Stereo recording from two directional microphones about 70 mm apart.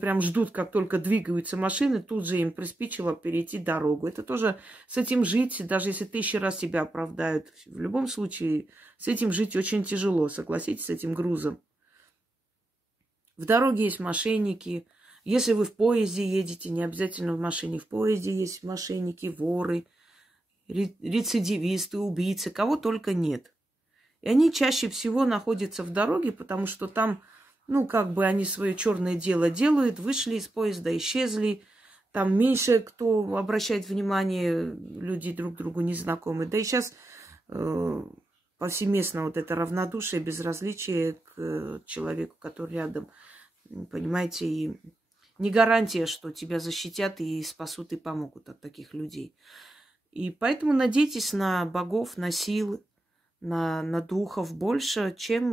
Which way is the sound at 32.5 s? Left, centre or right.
Right.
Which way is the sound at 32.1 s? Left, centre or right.
Right.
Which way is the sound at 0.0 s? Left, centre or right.
Right.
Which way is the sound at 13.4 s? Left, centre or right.
Right.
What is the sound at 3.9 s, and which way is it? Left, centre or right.
Speech, right.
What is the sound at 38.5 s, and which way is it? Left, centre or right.
Speech, right.